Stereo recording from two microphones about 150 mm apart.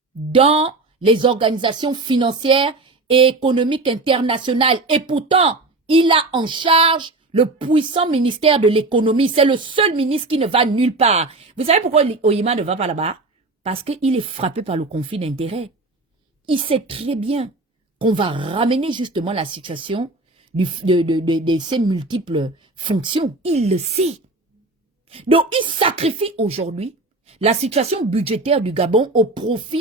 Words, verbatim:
dans les organisations financières et économiques internationales. Et pourtant, il a en charge le puissant ministère de l'économie. C'est le seul ministre qui ne va nulle part. Vous savez pourquoi Oyema ne va pas là-bas? Parce qu'il est frappé par le conflit d'intérêts. Il sait très bien qu'on va ramener justement la situation du, de, de, de, de ces multiples fonctions. Il le sait. Donc, il sacrifie aujourd'hui la situation budgétaire du Gabon au profit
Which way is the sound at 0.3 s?
35° right (ahead or behind).